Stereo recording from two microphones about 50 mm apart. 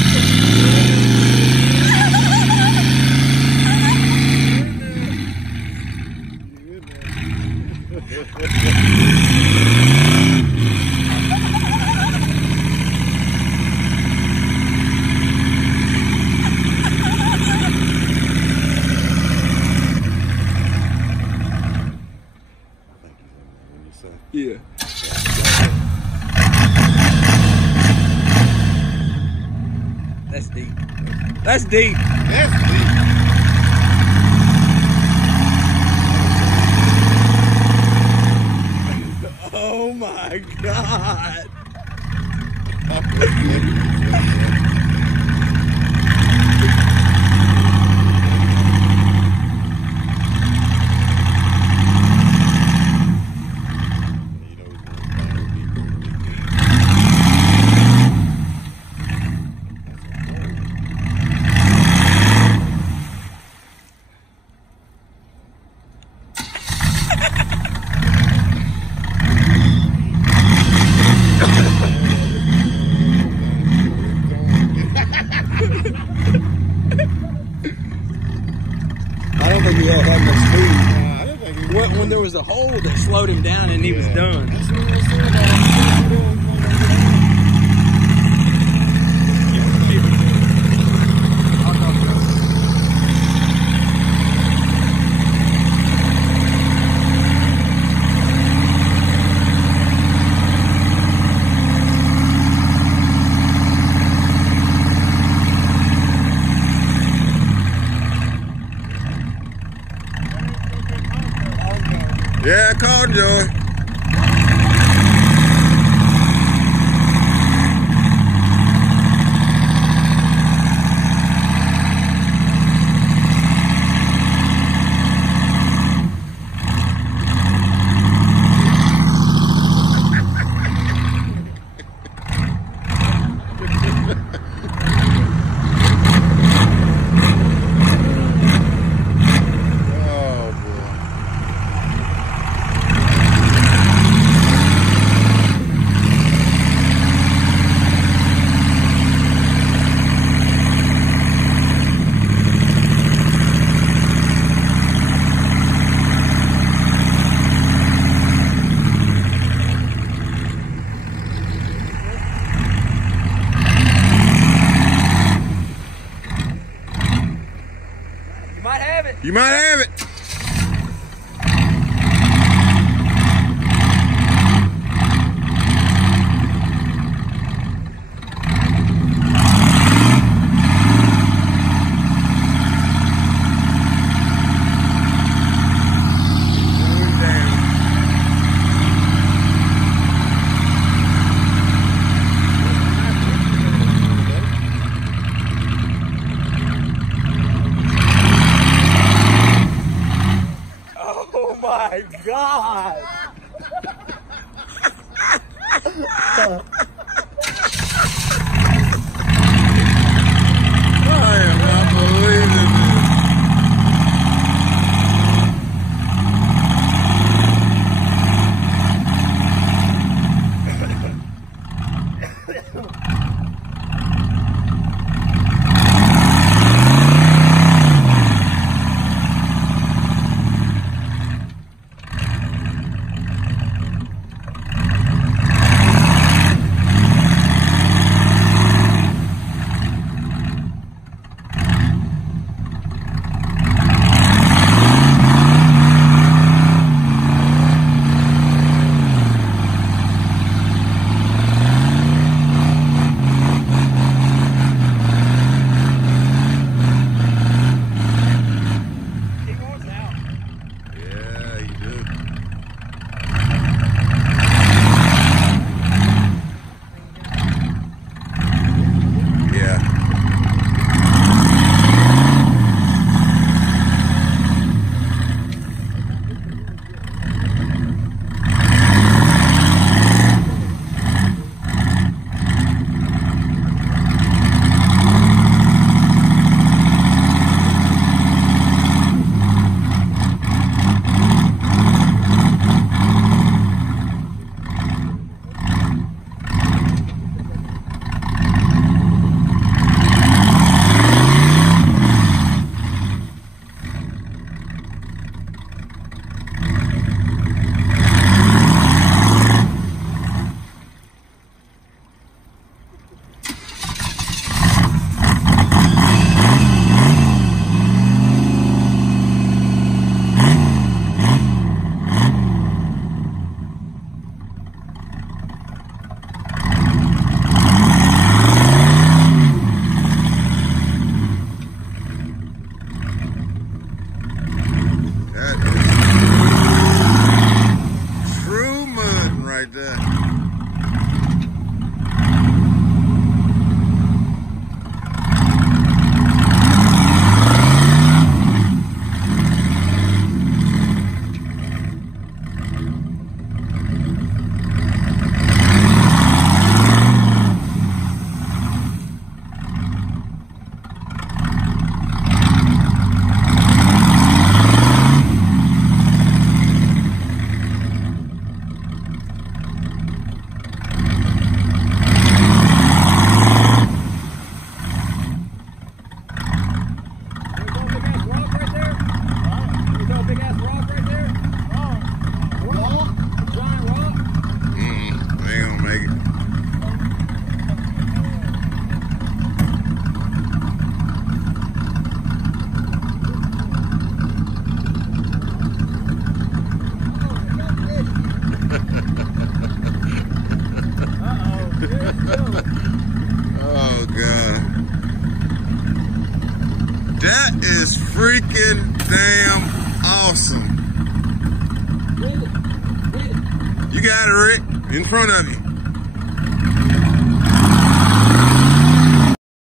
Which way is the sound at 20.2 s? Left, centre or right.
Left.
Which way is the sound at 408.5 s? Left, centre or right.
Left.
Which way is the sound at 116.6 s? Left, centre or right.
Left.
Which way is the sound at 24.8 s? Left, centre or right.
Centre.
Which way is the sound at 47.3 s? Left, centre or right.
Left.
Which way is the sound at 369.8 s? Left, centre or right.
Left.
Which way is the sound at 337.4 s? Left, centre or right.
Left.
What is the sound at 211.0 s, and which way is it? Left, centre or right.
Vehicle, left.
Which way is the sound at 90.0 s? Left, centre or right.
Left.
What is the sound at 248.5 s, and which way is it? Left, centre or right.
Vehicle, left.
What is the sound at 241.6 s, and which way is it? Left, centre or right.
Vehicle, left.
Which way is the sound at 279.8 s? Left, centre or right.
Left.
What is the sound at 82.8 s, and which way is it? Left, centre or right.
Speech, left.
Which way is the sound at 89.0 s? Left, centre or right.
Left.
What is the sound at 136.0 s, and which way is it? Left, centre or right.
Vehicle, left.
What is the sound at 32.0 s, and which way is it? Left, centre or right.
Vehicle, left.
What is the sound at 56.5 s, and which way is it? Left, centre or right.
Vehicle, left.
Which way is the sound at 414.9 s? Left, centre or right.
Left.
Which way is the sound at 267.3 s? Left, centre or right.
Left.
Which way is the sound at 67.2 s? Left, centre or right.
Left.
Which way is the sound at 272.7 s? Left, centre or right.
Left.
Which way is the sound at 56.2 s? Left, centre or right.
Left.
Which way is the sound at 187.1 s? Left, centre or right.
Left.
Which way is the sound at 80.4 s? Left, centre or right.
Left.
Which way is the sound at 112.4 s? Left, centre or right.
Left.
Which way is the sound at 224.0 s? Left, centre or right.
Left.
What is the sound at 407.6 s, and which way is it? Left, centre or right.
Vehicle, left.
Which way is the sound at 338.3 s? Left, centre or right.
Left.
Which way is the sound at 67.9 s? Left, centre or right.
Left.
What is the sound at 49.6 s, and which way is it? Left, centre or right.
Vehicle, centre.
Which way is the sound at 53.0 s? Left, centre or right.
Centre.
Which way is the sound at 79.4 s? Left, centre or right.
Left.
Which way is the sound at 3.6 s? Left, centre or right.
Left.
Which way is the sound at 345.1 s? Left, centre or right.
Left.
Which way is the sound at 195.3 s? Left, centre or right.
Left.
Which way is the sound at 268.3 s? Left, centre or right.
Left.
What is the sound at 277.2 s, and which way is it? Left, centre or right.
Vehicle, left.